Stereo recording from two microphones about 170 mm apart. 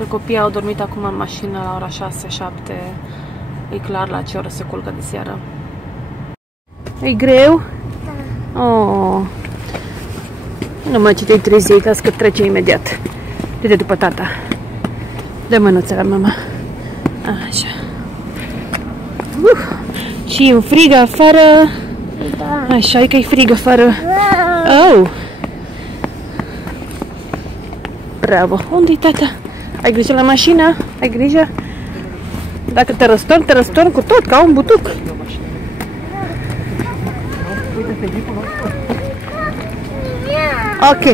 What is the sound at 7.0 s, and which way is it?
Speech, 15° right (ahead or behind).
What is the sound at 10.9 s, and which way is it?
A woman's voice, 20° right (ahead or behind).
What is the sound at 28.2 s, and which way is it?
Speech, 15° right (ahead or behind).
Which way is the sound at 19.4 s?
20° right (ahead or behind).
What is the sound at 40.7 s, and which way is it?
Speech, 15° right (ahead or behind).